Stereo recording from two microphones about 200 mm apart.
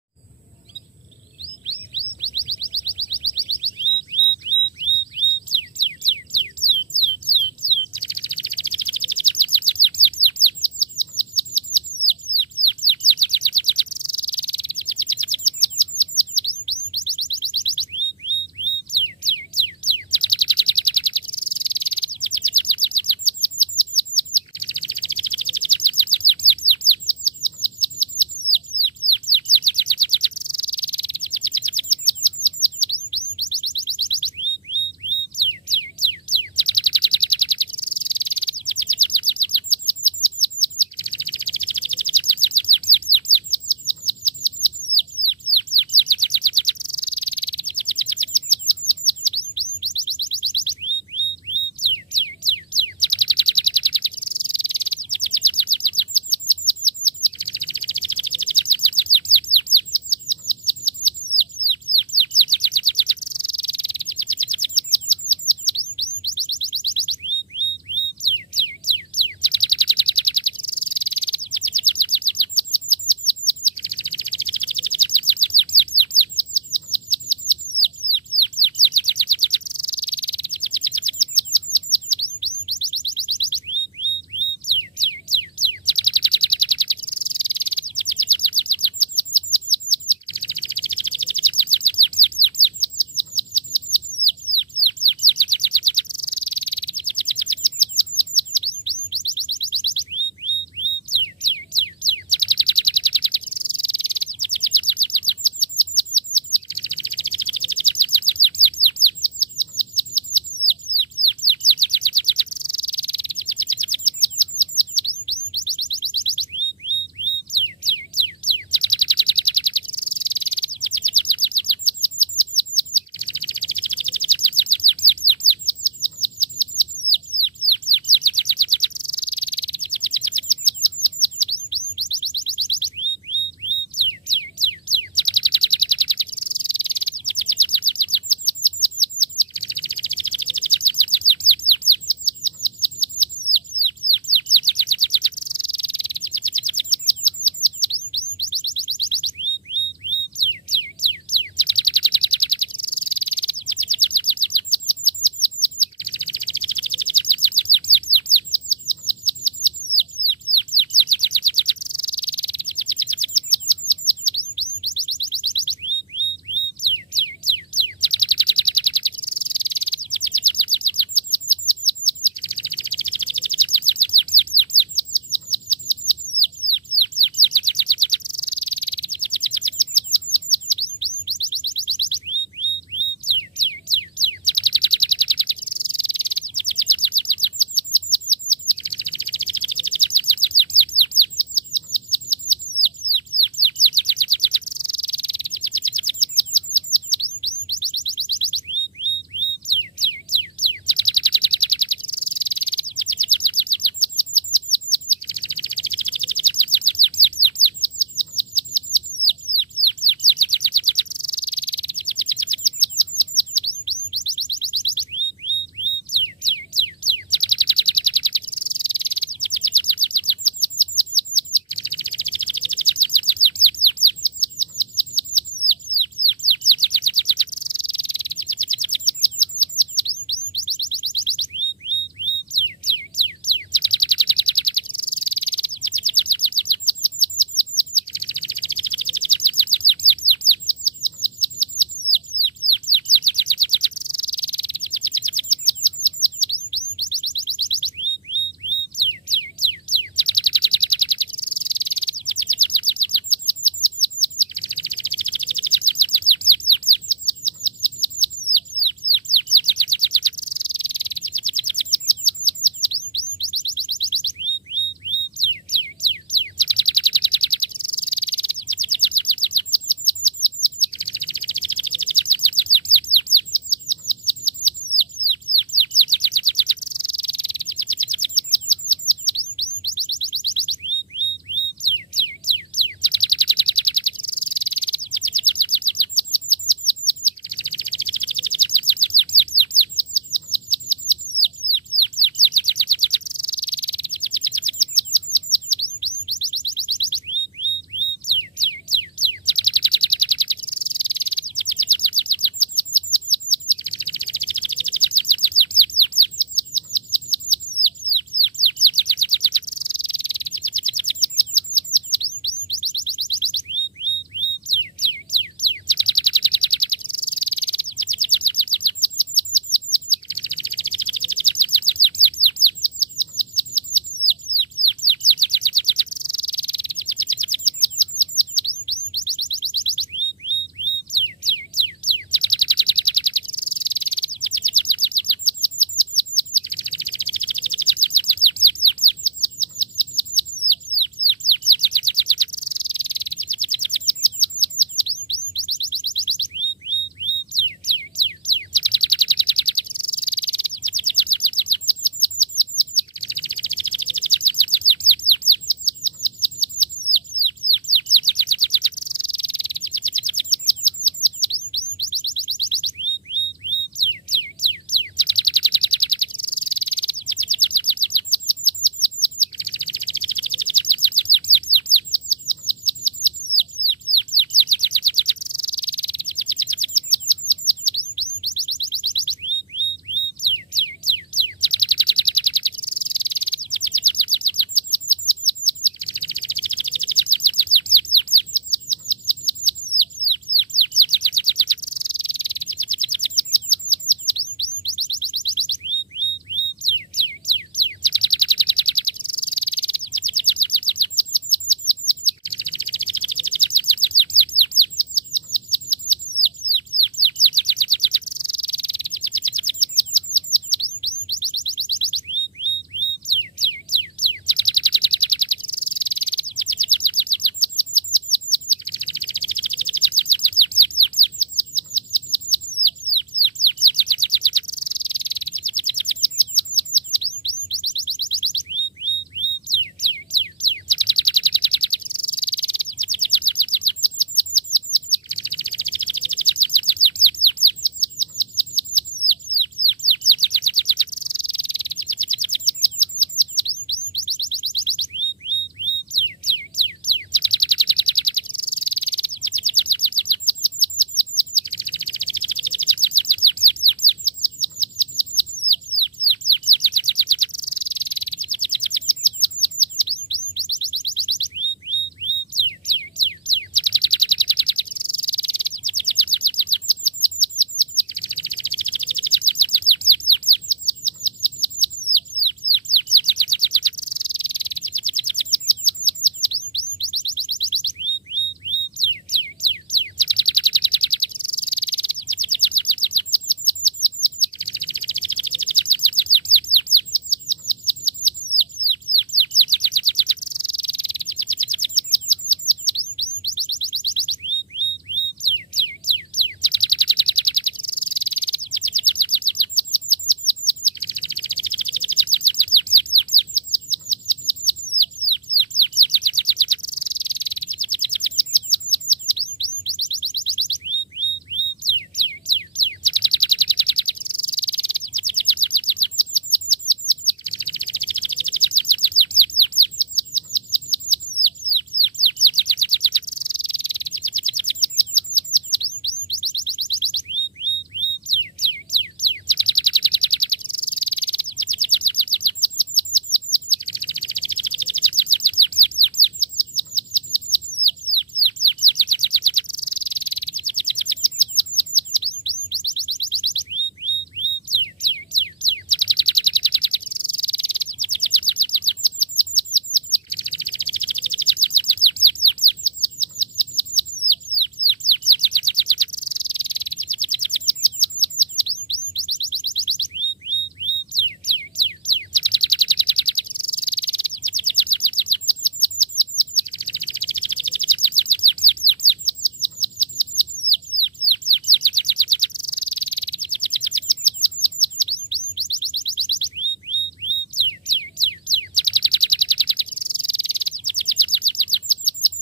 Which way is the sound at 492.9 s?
25° left (ahead or behind).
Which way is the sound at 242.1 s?
25° left (ahead or behind).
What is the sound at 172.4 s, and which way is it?
Bird vocalization, 25° left (ahead or behind).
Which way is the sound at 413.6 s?
20° left (ahead or behind).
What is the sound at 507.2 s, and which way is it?
Chirp, 25° left (ahead or behind).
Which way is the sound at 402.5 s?
25° left (ahead or behind).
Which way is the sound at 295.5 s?
25° left (ahead or behind).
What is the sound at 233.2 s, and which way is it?
Chirp, 20° left (ahead or behind).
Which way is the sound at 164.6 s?
20° left (ahead or behind).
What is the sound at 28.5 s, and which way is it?
Bird, 25° left (ahead or behind).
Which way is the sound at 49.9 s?
20° left (ahead or behind).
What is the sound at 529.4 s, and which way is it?
Bird, 20° left (ahead or behind).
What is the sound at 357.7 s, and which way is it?
Bird, 20° left (ahead or behind).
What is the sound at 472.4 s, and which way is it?
Bird, 25° left (ahead or behind).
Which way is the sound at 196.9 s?
25° left (ahead or behind).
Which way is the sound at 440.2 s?
20° left (ahead or behind).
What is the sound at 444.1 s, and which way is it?
Alarm, 20° left (ahead or behind).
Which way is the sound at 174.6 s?
25° left (ahead or behind).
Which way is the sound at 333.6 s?
25° left (ahead or behind).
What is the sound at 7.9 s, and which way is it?
Bird vocalization, 25° left (ahead or behind).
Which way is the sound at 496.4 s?
20° left (ahead or behind).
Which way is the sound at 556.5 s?
25° left (ahead or behind).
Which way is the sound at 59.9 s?
25° left (ahead or behind).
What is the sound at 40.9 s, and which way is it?
Bird vocalization, 25° left (ahead or behind).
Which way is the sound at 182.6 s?
20° left (ahead or behind).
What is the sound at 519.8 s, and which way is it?
Bird, 25° left (ahead or behind).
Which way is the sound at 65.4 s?
25° left (ahead or behind).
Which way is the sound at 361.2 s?
25° left (ahead or behind).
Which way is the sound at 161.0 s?
20° left (ahead or behind).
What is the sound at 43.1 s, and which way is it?
Chirp, 25° left (ahead or behind).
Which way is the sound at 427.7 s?
20° left (ahead or behind).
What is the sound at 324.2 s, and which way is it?
Bird, 25° left (ahead or behind).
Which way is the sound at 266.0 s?
20° left (ahead or behind).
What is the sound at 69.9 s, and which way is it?
Bird, 25° left (ahead or behind).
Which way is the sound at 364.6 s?
20° left (ahead or behind).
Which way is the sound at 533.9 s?
25° left (ahead or behind).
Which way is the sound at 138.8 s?
5° left (ahead or behind).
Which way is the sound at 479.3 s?
20° left (ahead or behind).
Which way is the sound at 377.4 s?
25° left (ahead or behind).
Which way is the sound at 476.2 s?
25° left (ahead or behind).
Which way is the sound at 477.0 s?
20° left (ahead or behind).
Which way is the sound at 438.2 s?
25° left (ahead or behind).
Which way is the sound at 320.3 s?
25° left (ahead or behind).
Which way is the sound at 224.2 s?
25° left (ahead or behind).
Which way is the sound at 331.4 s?
20° left (ahead or behind).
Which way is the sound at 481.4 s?
25° left (ahead or behind).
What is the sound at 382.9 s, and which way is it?
Bird, 25° left (ahead or behind).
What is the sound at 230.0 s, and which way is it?
Bird, 25° left (ahead or behind).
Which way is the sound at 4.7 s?
25° left (ahead or behind).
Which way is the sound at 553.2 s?
25° left (ahead or behind).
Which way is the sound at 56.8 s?
25° left (ahead or behind).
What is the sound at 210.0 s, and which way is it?
Bird, 20° left (ahead or behind).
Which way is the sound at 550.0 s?
25° left (ahead or behind).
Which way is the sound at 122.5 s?
25° left (ahead or behind).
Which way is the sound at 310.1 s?
25° left (ahead or behind).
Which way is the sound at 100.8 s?
20° left (ahead or behind).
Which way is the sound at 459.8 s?
25° left (ahead or behind).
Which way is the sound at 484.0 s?
25° left (ahead or behind).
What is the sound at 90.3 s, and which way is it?
Bird vocalization, 25° left (ahead or behind).